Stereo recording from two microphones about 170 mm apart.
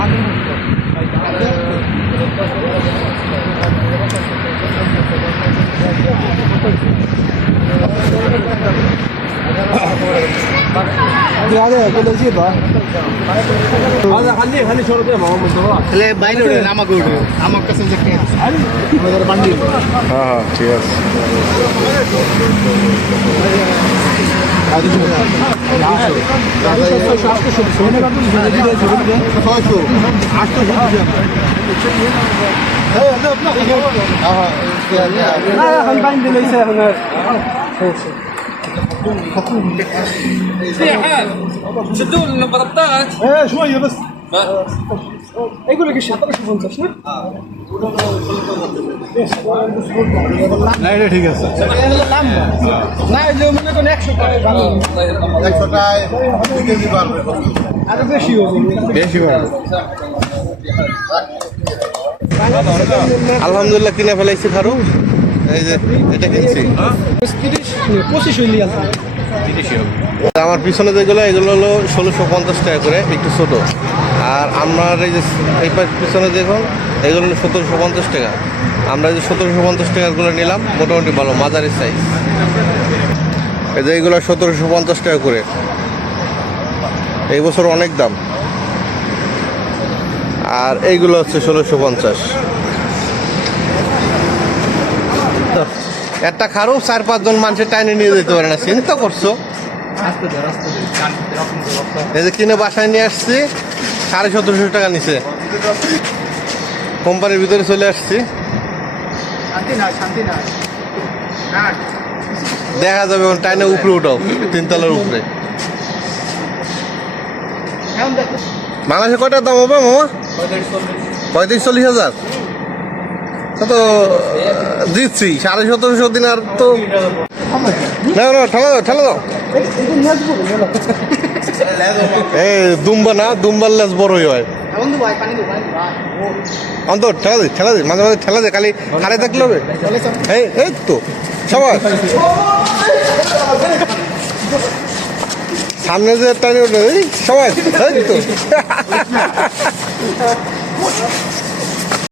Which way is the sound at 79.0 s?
5° right (ahead or behind).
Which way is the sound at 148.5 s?
5° right (ahead or behind).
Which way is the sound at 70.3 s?
Centre (ahead or behind).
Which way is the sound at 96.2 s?
Centre (ahead or behind).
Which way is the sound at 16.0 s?
90° right.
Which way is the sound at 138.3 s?
Centre (ahead or behind).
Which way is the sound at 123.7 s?
15° right (ahead or behind).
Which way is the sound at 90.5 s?
5° right (ahead or behind).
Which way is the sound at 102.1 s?
Centre (ahead or behind).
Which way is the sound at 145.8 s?
15° right (ahead or behind).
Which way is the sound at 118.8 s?
10° right (ahead or behind).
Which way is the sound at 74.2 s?
5° right (ahead or behind).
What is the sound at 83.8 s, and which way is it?
Speech, 10° right (ahead or behind).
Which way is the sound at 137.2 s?
15° right (ahead or behind).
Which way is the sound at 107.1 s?
5° right (ahead or behind).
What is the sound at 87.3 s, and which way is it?
A man's voice, 10° right (ahead or behind).